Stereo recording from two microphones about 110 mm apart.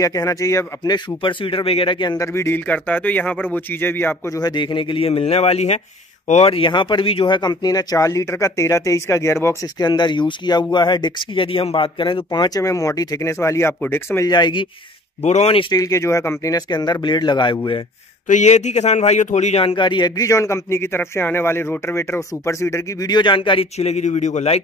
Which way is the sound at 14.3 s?
45° left (ahead or behind).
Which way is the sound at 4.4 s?
40° left (ahead or behind).